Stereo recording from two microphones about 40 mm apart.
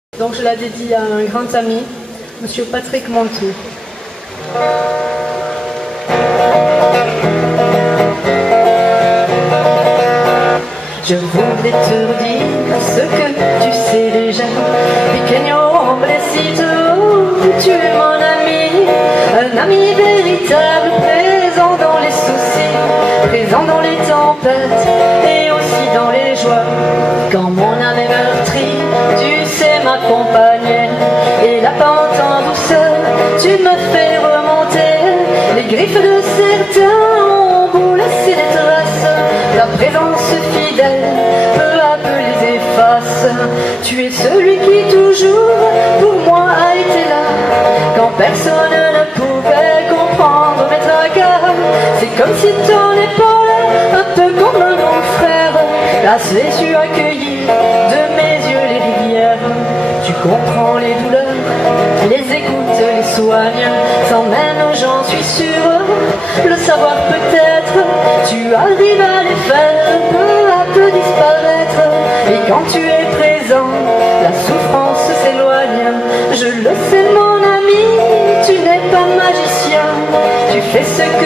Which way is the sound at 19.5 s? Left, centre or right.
Left.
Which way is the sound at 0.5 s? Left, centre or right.
Centre.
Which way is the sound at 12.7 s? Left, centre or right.
Left.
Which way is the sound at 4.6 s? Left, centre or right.
Left.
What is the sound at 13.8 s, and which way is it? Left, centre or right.
Music, centre.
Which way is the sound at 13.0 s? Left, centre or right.
Centre.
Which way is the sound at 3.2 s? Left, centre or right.
Centre.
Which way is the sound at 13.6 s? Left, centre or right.
Left.